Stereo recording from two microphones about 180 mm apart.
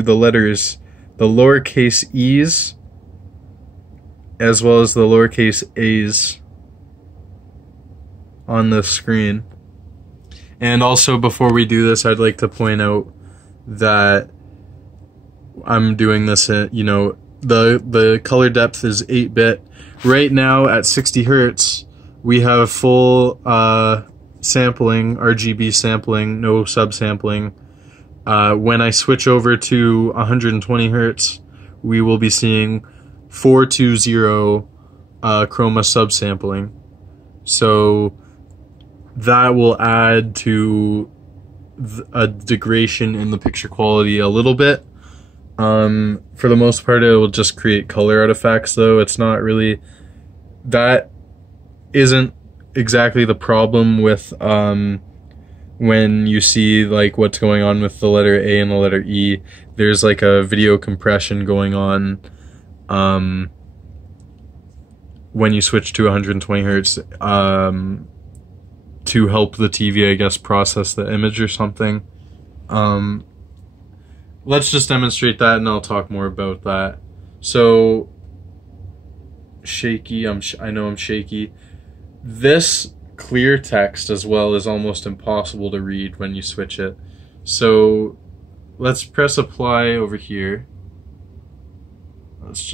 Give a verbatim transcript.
the letters, the lowercase e's, as well as the lowercase a's on the screen. And also, before we do this, I'd like to point out that I'm doing this, at, you know, the the color depth is eight bit. Right now at sixty hertz, we have full uh, sampling, R G B sampling, no subsampling. Uh, when I switch over to one hundred twenty hertz, we will be seeing four twenty uh, chroma subsampling. So that will add to a degradation in the picture quality a little bit. Um, for the most part, it will just create color artifacts, though. It's not really, that isn't exactly the problem with um, when you see like what's going on with the letter A and the letter E. There's like a video compression going on um, when you switch to one hundred twenty hertz um, to help the T V, I guess, process the image or something. Um, let's just demonstrate that, and I'll talk more about that. So, shaky, I'm sh I know I'm shaky. This clear text as well is almost impossible to read when you switch it. So let's press apply over here. Let's just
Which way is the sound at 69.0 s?
10° right (ahead or behind).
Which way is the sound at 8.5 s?
5° right (ahead or behind).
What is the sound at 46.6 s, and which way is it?
Speech, 10° right (ahead or behind).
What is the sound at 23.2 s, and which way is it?
Speech, 20° right (ahead or behind).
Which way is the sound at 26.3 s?
Centre (ahead or behind).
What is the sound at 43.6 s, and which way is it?
Speech, 10° right (ahead or behind).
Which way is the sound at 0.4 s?
5° right (ahead or behind).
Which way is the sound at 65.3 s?
5° right (ahead or behind).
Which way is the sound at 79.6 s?
5° right (ahead or behind).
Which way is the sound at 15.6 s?
10° right (ahead or behind).